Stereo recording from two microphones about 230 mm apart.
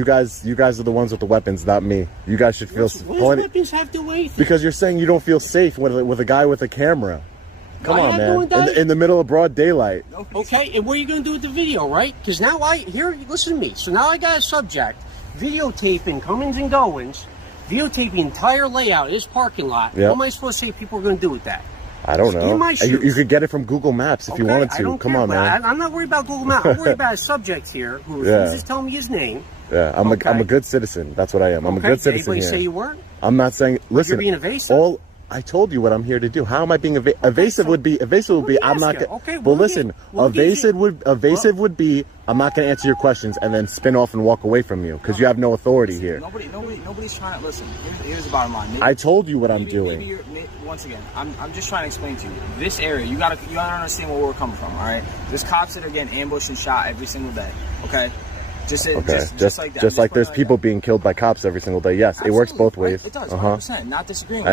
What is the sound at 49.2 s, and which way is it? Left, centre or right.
Speech, right.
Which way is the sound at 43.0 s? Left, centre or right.
Centre.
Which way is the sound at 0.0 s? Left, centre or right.
Centre.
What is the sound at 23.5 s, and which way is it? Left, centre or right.
Speech, right.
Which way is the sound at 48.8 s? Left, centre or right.
Centre.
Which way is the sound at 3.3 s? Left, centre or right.
Right.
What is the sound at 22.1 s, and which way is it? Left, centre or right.
Speech, centre.